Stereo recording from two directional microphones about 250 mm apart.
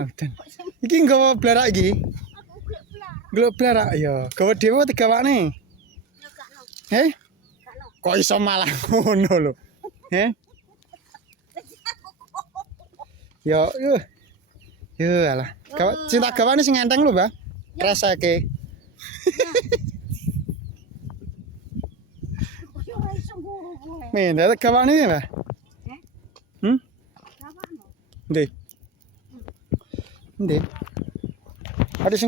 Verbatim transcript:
Iki nggawa pelara iki. Glok pelara ya. Gawe dhewe apa digawane? Heh? Kok iso malah ngono lho. Heh? Yo yo. Yo alah. Gawe cinta gawane sing enteng lho, Mbah. Rasake. Men, ada gawane ya, Mbah? Hmm? Ndek. Ndek. Ada sing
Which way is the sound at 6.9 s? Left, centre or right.
Right.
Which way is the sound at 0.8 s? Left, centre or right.
Right.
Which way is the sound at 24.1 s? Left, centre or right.
Right.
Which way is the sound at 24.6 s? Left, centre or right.
Right.